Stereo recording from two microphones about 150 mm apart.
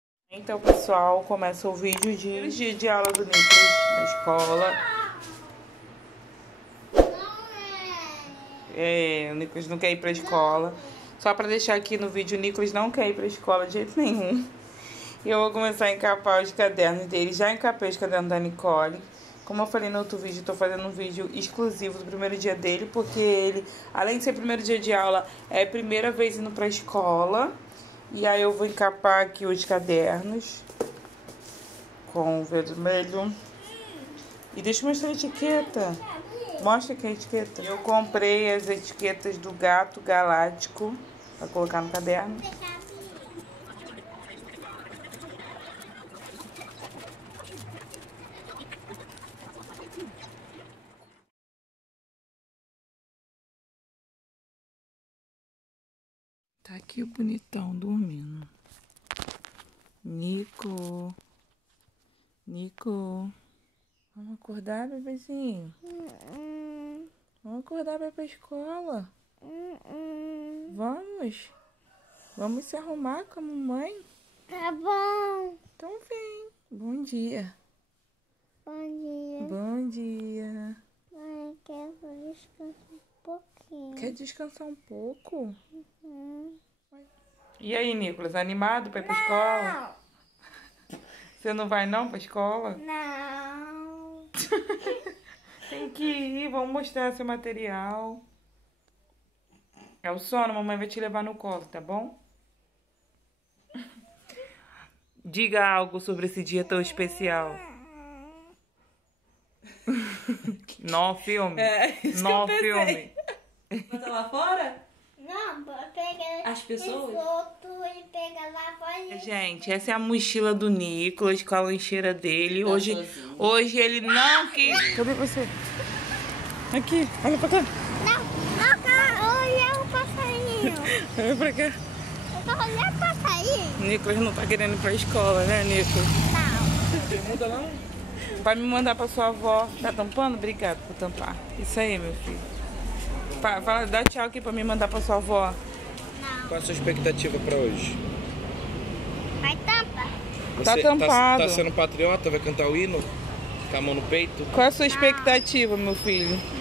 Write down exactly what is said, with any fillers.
Então, pessoal, começa o vídeo de dia de aula do Nicolas na escola. É, o Nicolas não quer ir pra escola. Só pra deixar aqui no vídeo, o Nicolas não quer ir pra escola de jeito nenhum. E eu vou começar a encapar os cadernos dele. Já encapei os cadernos da Nicole. Como eu falei no outro vídeo, eu tô fazendo um vídeo exclusivo do primeiro dia dele, porque ele, além de ser primeiro dia de aula, é a primeira vez indo pra escola. E aí eu vou encapar aqui os cadernos com vermelho. E deixa eu mostrar a etiqueta. Mostra aqui a etiqueta. Eu comprei as etiquetas do Gato Galáctico pra colocar no caderno. Tá aqui o bonitão dormindo. Nico. Nico. Vamos acordar, bebezinho? Uh-uh. Vamos acordar pra ir pra escola? Uh-uh. Vamos? Vamos se arrumar com a mamãe? Tá bom. Então vem. Bom dia. Bom dia. Bom dia. Mãe, quero descansar um pouquinho. Quer descansar um pouco? Uhum. E aí, Nicolas, animado pra ir pra escola? Você não vai não pra escola? Não. Tem que ir, vamos mostrar seu material. É o sono, mamãe vai te levar no colo, tá bom? Diga algo sobre esse dia tão especial. Nó filme. É, Nó filme. Bota lá fora? Não, pega as pessoas e pega lá fora. Gente, essa é a mochila do Nicolas com a lancheira dele. Tá hoje, hoje ele não quis. Cadê você? Aqui, olha pra cá. Não, não, cá, olha o passarinho. Olha pra cá. Eu tô olhando o passarinho. Nicolas não tá querendo ir pra escola, né, Nicolas? Não. Pergunta não? Vai me mandar pra sua avó. Tá tampando? Obrigado por tampar. Isso aí, meu filho. Fala, dá tchau aqui pra me mandar pra sua avó. Não. Qual a sua expectativa pra hoje? Vai tampar. Você tá tampado. Tá, tá sendo patriota? Vai cantar o hino? Com a mão no peito? Qual a sua expectativa, meu filho?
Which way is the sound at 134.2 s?
5° right (ahead or behind).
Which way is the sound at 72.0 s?
15° left (ahead or behind).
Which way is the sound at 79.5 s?
15° right (ahead or behind).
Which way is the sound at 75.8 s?
10° right (ahead or behind).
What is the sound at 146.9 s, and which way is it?
Speech, 90° left.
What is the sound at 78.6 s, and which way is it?
Speech, 5° left (ahead or behind).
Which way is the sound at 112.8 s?
70° left (ahead or behind).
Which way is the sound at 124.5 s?
5° left (ahead or behind).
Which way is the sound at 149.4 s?
15° left (ahead or behind).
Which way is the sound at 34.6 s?
40° left (ahead or behind).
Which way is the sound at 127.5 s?
45° left (ahead or behind).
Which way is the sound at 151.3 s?
90° left.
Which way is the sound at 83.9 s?
20° right (ahead or behind).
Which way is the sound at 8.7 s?
5° left (ahead or behind).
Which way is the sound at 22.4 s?
15° left (ahead or behind).